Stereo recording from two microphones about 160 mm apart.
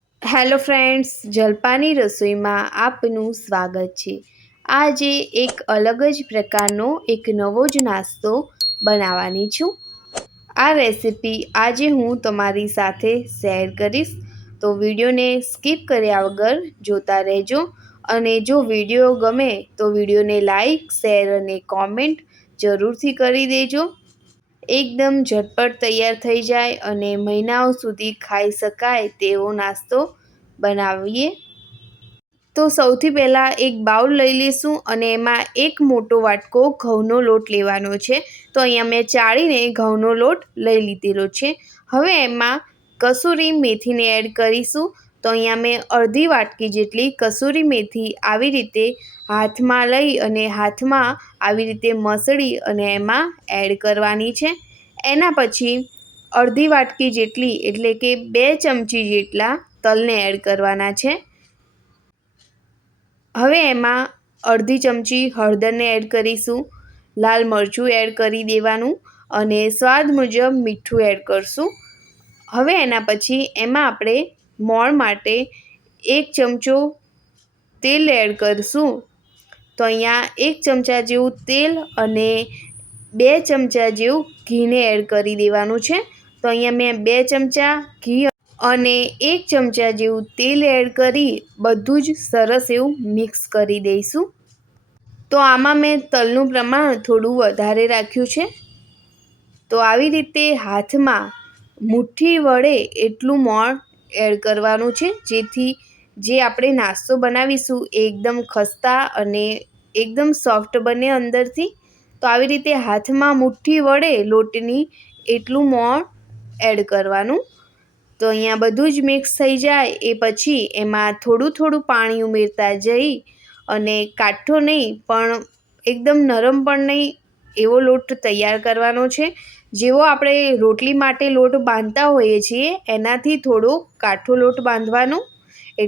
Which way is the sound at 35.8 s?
Centre (ahead or behind).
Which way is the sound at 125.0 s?
5° right (ahead or behind).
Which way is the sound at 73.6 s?
10° right (ahead or behind).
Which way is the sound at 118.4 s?
10° right (ahead or behind).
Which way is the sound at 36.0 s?
10° right (ahead or behind).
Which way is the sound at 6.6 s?
Centre (ahead or behind).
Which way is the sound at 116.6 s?
10° right (ahead or behind).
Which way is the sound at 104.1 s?
15° right (ahead or behind).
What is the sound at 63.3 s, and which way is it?
Speech, 10° right (ahead or behind).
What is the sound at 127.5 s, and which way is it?
Speech, 10° right (ahead or behind).